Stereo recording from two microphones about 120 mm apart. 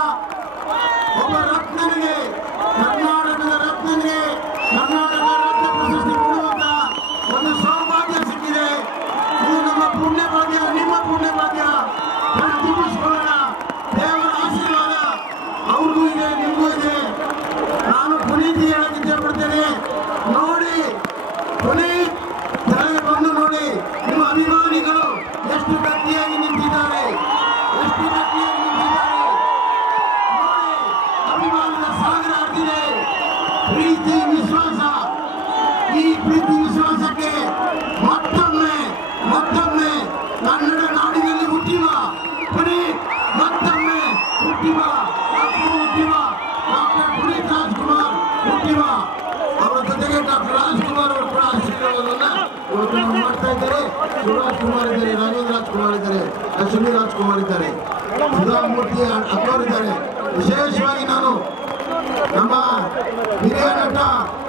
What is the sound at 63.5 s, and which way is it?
Battle cry, 90° right.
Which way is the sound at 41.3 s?
90° right.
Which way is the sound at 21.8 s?
90° right.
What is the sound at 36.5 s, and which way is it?
Music, 90° right.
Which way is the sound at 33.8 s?
90° right.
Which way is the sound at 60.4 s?
90° right.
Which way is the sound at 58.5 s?
90° right.